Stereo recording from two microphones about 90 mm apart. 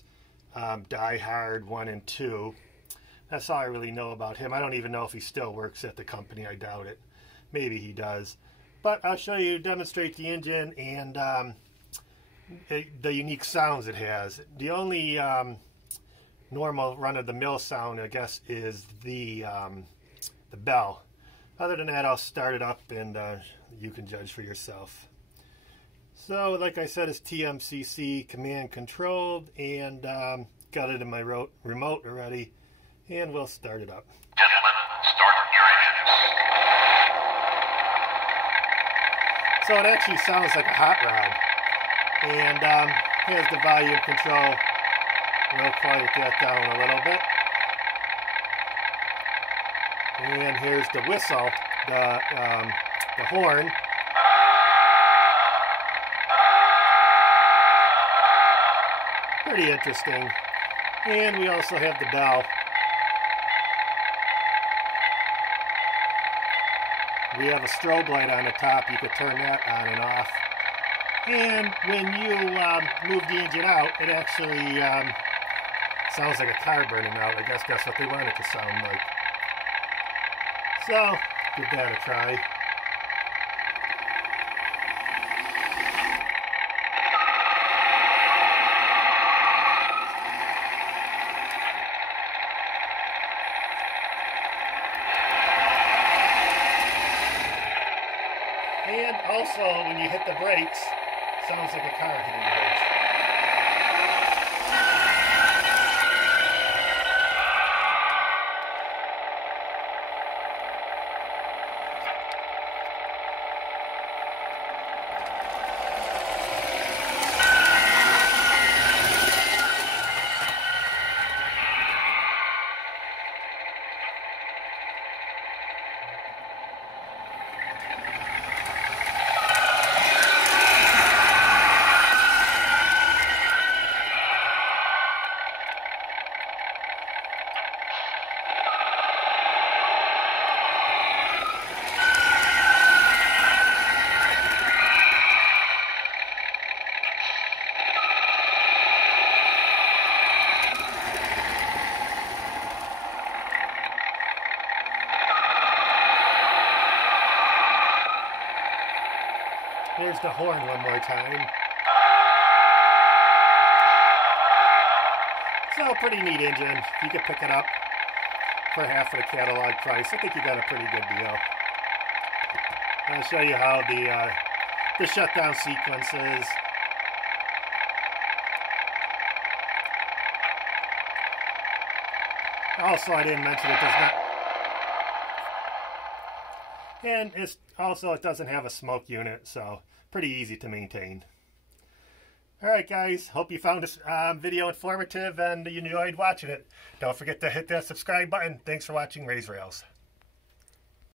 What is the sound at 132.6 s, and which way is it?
Vehicle, 10° right (ahead or behind).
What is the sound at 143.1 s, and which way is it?
Vehicle, 10° right (ahead or behind).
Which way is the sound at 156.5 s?
60° right (ahead or behind).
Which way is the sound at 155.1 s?
40° right (ahead or behind).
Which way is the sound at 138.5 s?
20° right (ahead or behind).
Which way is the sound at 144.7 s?
25° right (ahead or behind).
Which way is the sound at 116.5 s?
15° right (ahead or behind).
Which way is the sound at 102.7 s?
40° right (ahead or behind).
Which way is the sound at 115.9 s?
20° right (ahead or behind).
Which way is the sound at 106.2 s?
5° right (ahead or behind).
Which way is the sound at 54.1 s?
30° right (ahead or behind).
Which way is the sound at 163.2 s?
55° right (ahead or behind).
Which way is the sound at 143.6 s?
30° right (ahead or behind).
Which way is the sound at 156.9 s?
45° right (ahead or behind).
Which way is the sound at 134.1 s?
20° right (ahead or behind).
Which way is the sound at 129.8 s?
40° right (ahead or behind).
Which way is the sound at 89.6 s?
30° right (ahead or behind).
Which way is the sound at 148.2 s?
55° right (ahead or behind).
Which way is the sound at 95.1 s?
30° right (ahead or behind).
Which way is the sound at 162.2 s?
55° right (ahead or behind).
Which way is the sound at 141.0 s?
20° right (ahead or behind).